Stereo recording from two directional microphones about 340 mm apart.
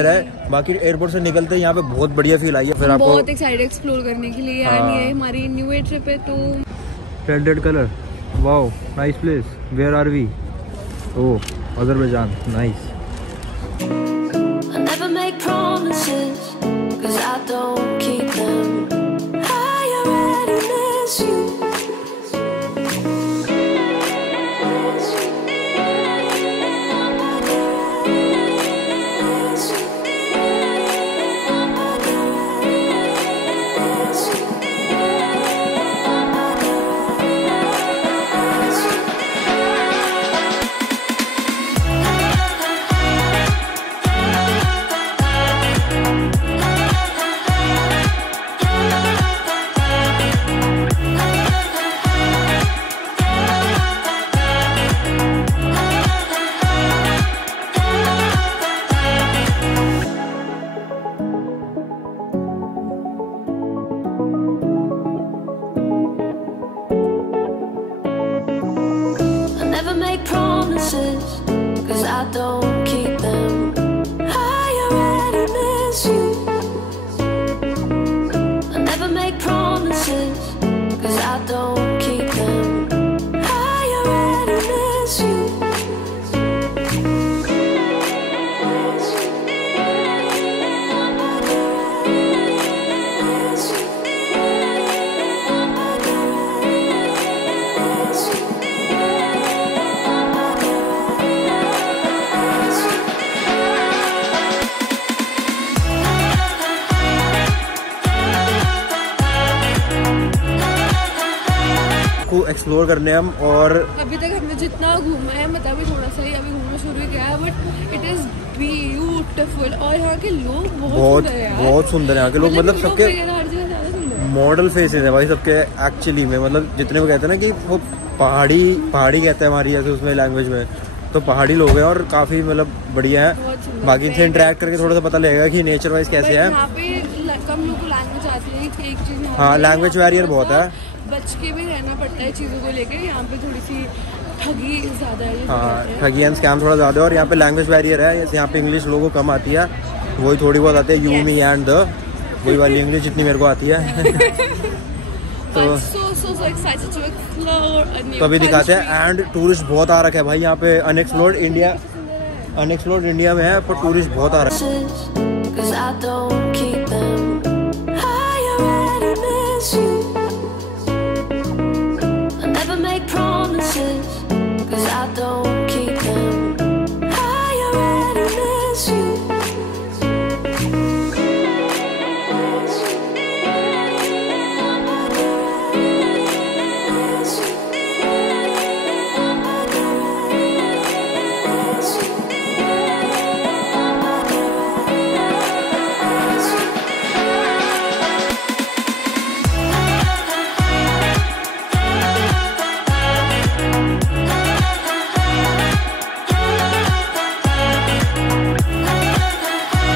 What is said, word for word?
है। बाकी एयरपोर्ट से निकलते यहाँ पे बहुत बढ़िया फील आई है। फिर आपको बहुत एक्साइटेड एक्सप्लोर करने के लिए। हाँ। ये हमारी न्यू ईयर ट्रिप है। तो red red colour, wow nice place. Where are we? Oh Azerbaijan, nice. Explore करने हम, और अभी तक हमने जितना घूमा है, मतलब अभी थोड़ा सा ही अभी घूमना शुरू किया है, बट इट इज ब्यूटीफुल। और यहाँ के लोग बहुत बहुत सुंदर है, बहुत सुंदर है यहाँ के लोग। मतलब सबके मॉडल फेसेस है भाई सबके एक्चुअली में। मतलब जितने वो कहते हैं ना कि वो पहाड़ी पहाड़ी कहते हैं हमारी ऐसे उसमें लैंग्वेज में, तो पहाड़ी लोग हैं और काफी मतलब बढ़िया है। बाकी इनसे इंटरेक्ट करके थोड़ा सा पता लगेगा कि नेचर वाइज कैसे है। कम लोगों को लैंग्वेज आती है, एक चीज। हाँ लैंग्वेज बैरियर बहुत है, बच के भी रहना पड़ता है चीज़ों को लेकर। यहाँ पे थोड़ी सी ठगी ज़्यादा है। हाँ ठगी एंड स्कैम थोड़ा ज़्यादा है। और यहाँ पे लैंग्वेज बैरियर है, यहाँ पे इंग्लिश लोगों को कम आती है, वही थोड़ी बहुत आती है, यू मी एंड द, वही वाली इंग्लिश जितनी मेरे को आती है। तो so, so, so excited to explore तो अभी दिखाते हैं। एंड टूरिस्ट बहुत आ रखा है भाई यहाँ पे। अनएक्सप्लोर्ड इंडिया अनएक्सप्लोर्ड इंडिया में है, पर टूरिस्ट बहुत आ रहा है।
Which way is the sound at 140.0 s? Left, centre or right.
Centre.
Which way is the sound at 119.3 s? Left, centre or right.
Centre.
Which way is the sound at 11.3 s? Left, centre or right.
Centre.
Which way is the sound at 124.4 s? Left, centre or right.
Centre.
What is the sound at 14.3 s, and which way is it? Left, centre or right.
Music, centre.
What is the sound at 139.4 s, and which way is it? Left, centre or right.
A man's voice, centre.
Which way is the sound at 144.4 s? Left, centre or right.
Centre.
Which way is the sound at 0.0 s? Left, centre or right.
Centre.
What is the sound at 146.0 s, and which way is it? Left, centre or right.
A woman's voice, centre.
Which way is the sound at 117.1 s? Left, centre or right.
Centre.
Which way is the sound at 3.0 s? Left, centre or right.
Right.